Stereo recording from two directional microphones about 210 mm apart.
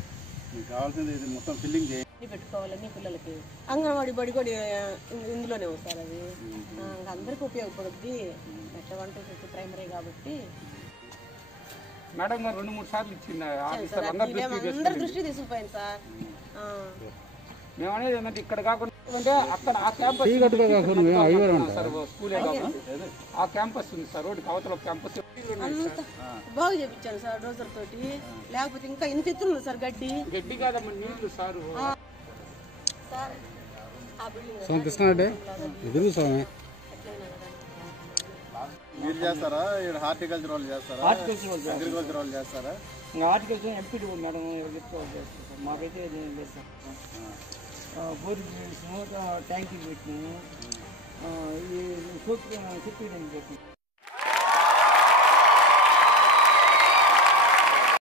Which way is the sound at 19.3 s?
20° left (ahead or behind).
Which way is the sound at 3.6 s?
5° left (ahead or behind).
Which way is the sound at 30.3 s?
25° left (ahead or behind).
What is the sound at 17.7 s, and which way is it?
Speech, 10° left (ahead or behind).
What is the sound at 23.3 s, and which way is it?
Speech, 15° left (ahead or behind).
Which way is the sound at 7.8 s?
Centre (ahead or behind).